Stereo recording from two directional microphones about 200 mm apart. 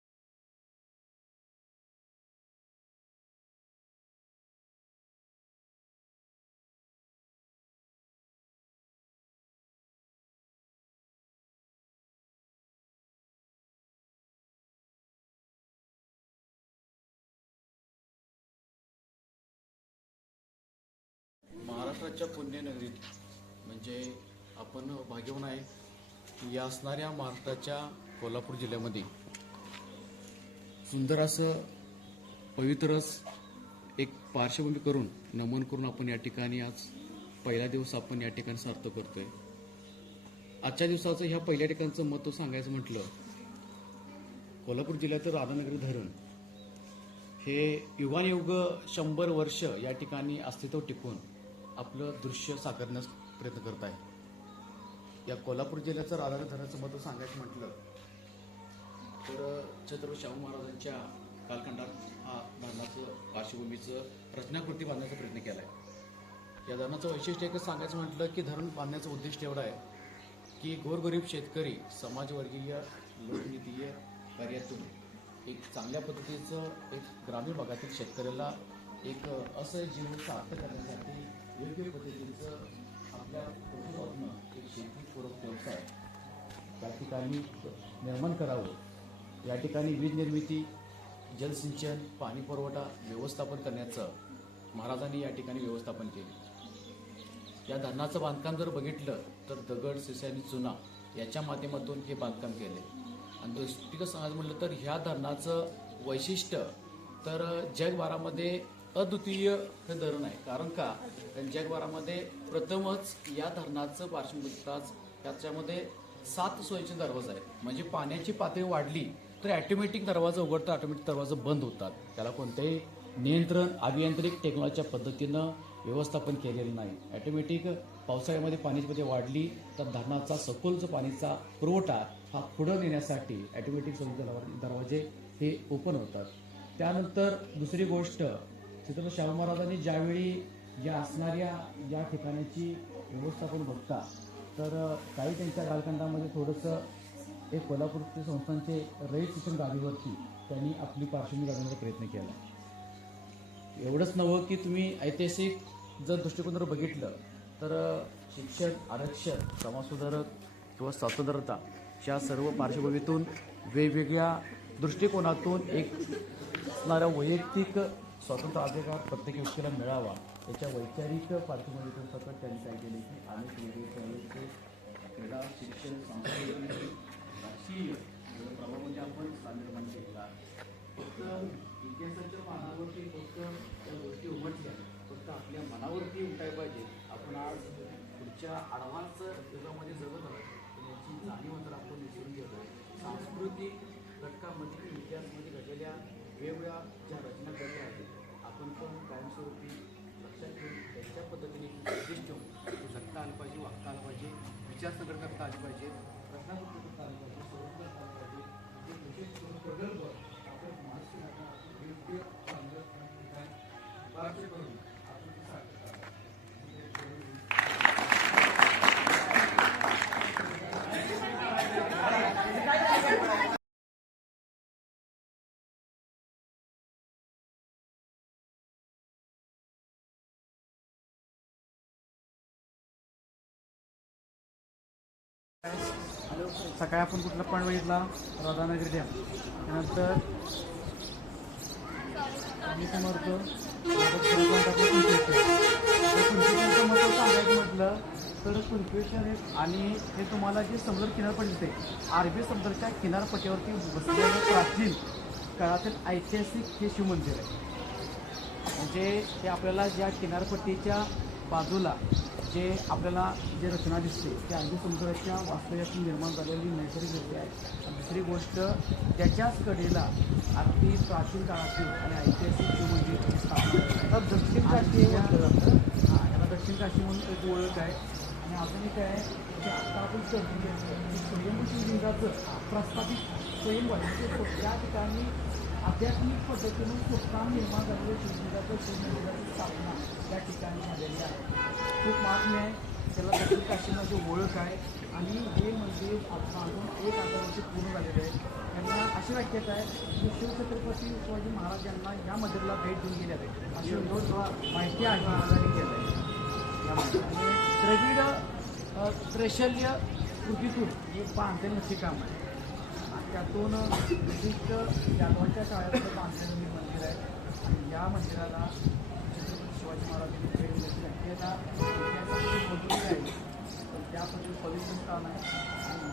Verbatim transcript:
महाराष्ट्राच्या पुण्यनगरीत म्हणजे आपण भाग्यवान आहे की या असणाऱ्या महाराष्ट्राच्या कोल्हापूर जिल्ह्यामध्ये सुंदर असं पवित्रस एक पार्श्वभूमी करून नमन करून आपण या ठिकाणी आज पहिला दिवस आपण या ठिकाणी सार्थ करतोय। आजच्या दिवसाचं ह्या पहिल्या ठिकाणचं महत्त्व सांगायचं म्हटलं, कोल्हापूर जिल्ह्यातील राधानगरी धरण हे युगानुयुग शंभर वर्ष या ठिकाणी अस्तित्व टिकून आपलं दृश्य साकारण्यास प्रयत्न करत आहे। या कोल्हापूर जिल्ह्याचं राधानगरी धरणाचं महत्त्व सांगायचं म्हटलं तर छत्रपती शाहू महाराजांच्या कालखंडात हा धरणाचं पार्श्वभूमीचं रचनाकृती बांधण्याचा प्रयत्न केला आहे। या धरणाचं वैशिष्ट्य एकच सांगायचं म्हटलं की धरण बांधण्याचं उद्दिष्ट एवढं आहे की गोरगरीब शेतकरी समाजवर्गीय लोकनीतीय कार्यातून एक चांगल्या पद्धतीचं एक ग्रामीण भागातील शेतकऱ्याला एक असं जीवन सार्थ करण्यासाठी योग्य पद्धतीचं आपल्या कुटुंबातून एक शेतीपूरक व्यवसाय त्या ठिकाणी निर्माण करावं, या ठिकाणी वीज निर्मिती, जलसिंचन, पाणी पुरवठा व्यवस्थापन करण्याचं महाराजांनी या ठिकाणी व्यवस्थापन केले। या धरणाचं बांधकाम जर बघितलं तर दगड, सिसे आणि चुना याच्या माध्यमातून हे बांधकाम केले। आणि दृष्टीनं सांगायचं म्हटलं तर ह्या धरणाचं वैशिष्ट्य तर जगभरामध्ये अद्वितीय हे धरण आहे। कारण का जगभरामध्ये प्रथमच या धरणाचं पार्श्वभूमीताच त्याच्यामध्ये सात सोयीचे दरवाजे आहेत, म्हणजे पाण्याची पातळी वाढली तर ॲटोमॅटिक दरवाजा उघडतात, ऑटोमॅटिक दरवाजे बंद होतात। त्याला कोणतेही नियंत्रण अभियांत्रिक टेक्नॉलॉजीच्या पद्धतीनं व्यवस्थापन केलेलं नाही। ॲटोमॅटिक पावसाळ्यामध्ये पाण्याची पातळी वाढली तर धरणाचा सखोल जो पाणीचा पुरवठा हा पुढं नेण्यासाठी ॲटोमॅटिक सगळे दरवाजे हे ओपन होतात। त्यानंतर दुसरी गोष्ट, छत्रपती शाहू महाराजांनी ज्यावेळी या असणाऱ्या या ठिकाणाची व्यवस्थापन बघता तर काही त्यांच्या कालखंडामध्ये थोडंसं एक कोल्हापूरचे संस्थांचे रयत शिक्षण गादीवरती त्यांनी आपली पार्श्वभूमी गाडण्याचा प्रयत्न केला। एवढंच नव्हतं की तुम्ही ऐतिहासिक जर दृष्टिकोन जर बघितलं तर शिक्षण, आरक्षण, समाजसुधारक किंवा स्वातंत्र्यता या सर्व पार्श्वभूमीतून वेगवेगळ्या दृष्टिकोनातून एक असणाऱ्या वैयक्तिक स्वातंत्र्य अधिकार प्रत्येक व्यक्तीला मिळावा याच्या वैचारिक पार्श्वभूमीतून सकट त्यांनी काय केले की अनेक वेगवेगळे क्रीडा शिक्षण सांस्कृतिक राजकीय प्रभाव म्हणजे आपण निर्माण केलेला. फक्त इतिहासाच्या पानावरती फक्त त्या गोष्टी उमटल्या, फक्त आपल्या मनावरती उमटायला पाहिजे. आपण आज पुढच्या ॲडव्हान्स युगामध्ये जगत आहोत, याची जाणीव तर आपण विसरून घेतो. सांस्कृतिक घटकामध्ये इतिहासामध्ये घडलेल्या वेगवेगळ्या ज्या रचना घडल्या आहेत आपण पण कायमस्वरूपी लक्षात घेऊन त्यांच्या पद्धतीने निर्दिष्ट ठेवून जगता आलं पाहिजे, वागता आलं पाहिजे, विचारसंकट करता आली पाहिजे, प्रश्नापत्र करता आलं पाहिजे, सोडून करता आलं पाहिजे. म्हणजे विशेष करून प्रकल्प आपण महाराष्ट्र योग्य बाराशे करून आपण साठ सकाळी आपण कुठला पण बघितला राधानगरी डॅम, त्यानंतर मी समर्थ कुंचेश्वरचं महत्त्व सांगायचं म्हटलं तर कुंचेश्वर हे आणि हे तुम्हाला जे समुद्र किनारपट्टी दिसते अरबी समुद्राच्या किनारपट्टीवरती बसलेलं प्राचीन काळातील ऐतिहासिक हे शिवमंदिर आहे. म्हणजे हे आपल्याला ज्या किनारपट्टीच्या बाजूला जे आपल्याला जे रचना दिसते त्या अरबी समुद्राच्या वास्तव्यातून निर्माण झालेली नैसर्गिक रचना आहे. दुसरी गोष्ट त्याच्याच कडेला अगदी प्राचीन काळातील आणि ऐतिहासिक शिवमंदिर स्थापना दक्षिण काशी म्हटलं जातं. हां, याला दक्षिण काशी म्हणून एक ओळख आहे. आणि अजून एक आहे की आता आपण स्वयंभू शिवलिंगाचं प्रस्थापित स्वयंभू आहे त्या ठिकाणी आध्यात्मिक पद्धतीनं स्वतः निर्माण झालेलं शिवलिंगाचं शिवमंदिराची स्थापना त्या ठिकाणी झालेली आहे. खूप महात्म्य आहे, त्याला दक्षिण काशीमध्ये ओळख आहे. आणि हे मंदिर बांधून एक हजार वर्ष पूर्ण झालेले आहे. त्यांना अशी व्याख्यात आहे की शिवछत्रपती शिवाजी महाराज यांना या मंदिराला भेट देऊन गेले आहे अशी माहिती आहे महाराजांनी केलं आहे. आणि द्रविड त्रैशल्य कृतीतून हे बांधलेलं नक्की काम आहे. त्यातून विशिष्ट यादवांच्या काळातलं बांधलेलं हे मंदिर आहे. आणि या मंदिराला छत्रपती शिवाजी महाराजांनी भेट दिली आहे. त्याला इतिहासामध्ये आहे पण त्यापासून पवित्र स्थान आहे.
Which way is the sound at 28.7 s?
20° left (ahead or behind).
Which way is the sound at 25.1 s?
10° right (ahead or behind).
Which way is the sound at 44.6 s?
40° left (ahead or behind).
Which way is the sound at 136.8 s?
45° right (ahead or behind).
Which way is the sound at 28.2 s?
Centre (ahead or behind).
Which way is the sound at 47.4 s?
40° left (ahead or behind).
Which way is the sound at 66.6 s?
35° left (ahead or behind).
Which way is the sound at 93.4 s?
5° right (ahead or behind).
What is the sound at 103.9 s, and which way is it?
A man's voice, centre (ahead or behind).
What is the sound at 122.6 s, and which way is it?
A man's voice, 15° right (ahead or behind).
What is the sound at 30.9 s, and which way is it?
Speech, 50° left (ahead or behind).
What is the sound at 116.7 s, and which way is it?
Speech, centre (ahead or behind).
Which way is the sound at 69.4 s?
10° left (ahead or behind).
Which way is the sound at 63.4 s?
50° left (ahead or behind).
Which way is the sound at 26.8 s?
10° right (ahead or behind).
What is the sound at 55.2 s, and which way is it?
A man's voice, 20° left (ahead or behind).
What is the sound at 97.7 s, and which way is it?
A man's voice, centre (ahead or behind).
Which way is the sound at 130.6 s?
40° right (ahead or behind).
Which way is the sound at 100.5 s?
Centre (ahead or behind).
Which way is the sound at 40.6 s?
45° left (ahead or behind).